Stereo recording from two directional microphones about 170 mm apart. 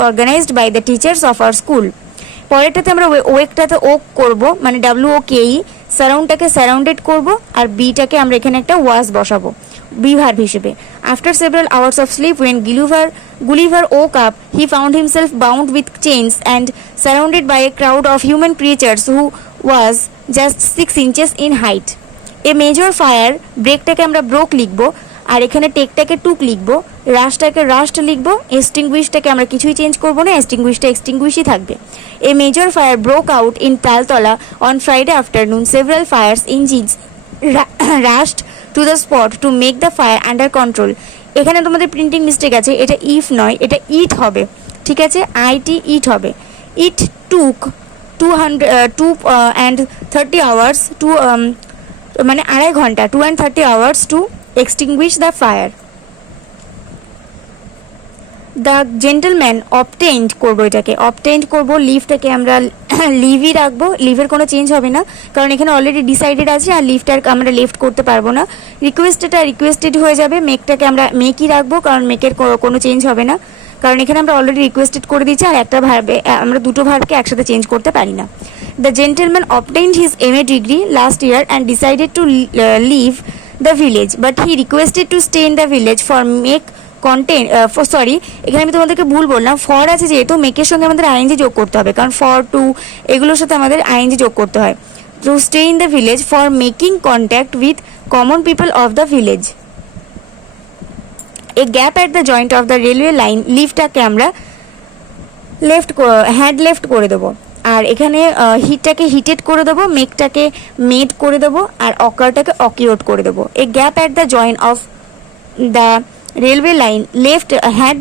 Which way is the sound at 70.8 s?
35° right (ahead or behind).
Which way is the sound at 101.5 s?
35° right (ahead or behind).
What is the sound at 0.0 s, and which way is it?
A woman's voice, 35° right (ahead or behind).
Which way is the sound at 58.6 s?
30° right (ahead or behind).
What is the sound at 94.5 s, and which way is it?
Speech, 40° right (ahead or behind).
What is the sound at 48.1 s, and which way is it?
A woman's voice, 45° right (ahead or behind).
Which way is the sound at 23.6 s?
40° right (ahead or behind).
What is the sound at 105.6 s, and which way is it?
Speech, 25° right (ahead or behind).